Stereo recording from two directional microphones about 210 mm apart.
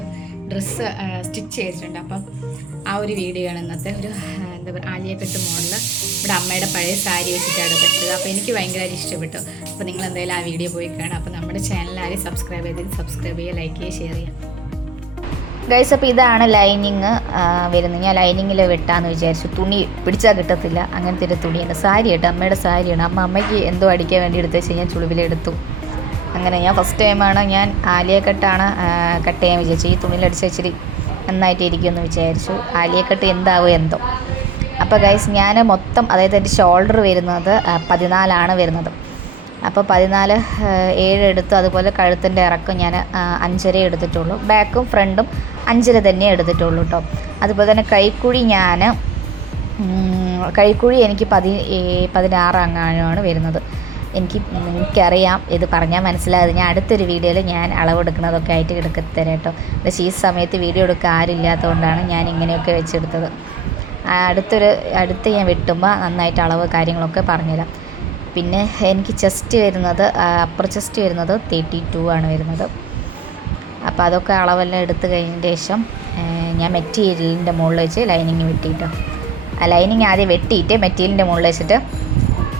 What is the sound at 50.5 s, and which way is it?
A woman's voice, 15° right (ahead or behind).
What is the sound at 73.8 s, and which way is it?
A woman's voice, 15° right (ahead or behind).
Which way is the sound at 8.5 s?
Centre (ahead or behind).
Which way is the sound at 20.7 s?
15° right (ahead or behind).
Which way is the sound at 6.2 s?
Centre (ahead or behind).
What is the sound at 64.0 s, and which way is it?
A woman's voice, 15° right (ahead or behind).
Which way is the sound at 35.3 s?
15° right (ahead or behind).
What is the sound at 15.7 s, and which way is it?
A woman's voice, 15° right (ahead or behind).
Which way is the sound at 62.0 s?
15° right (ahead or behind).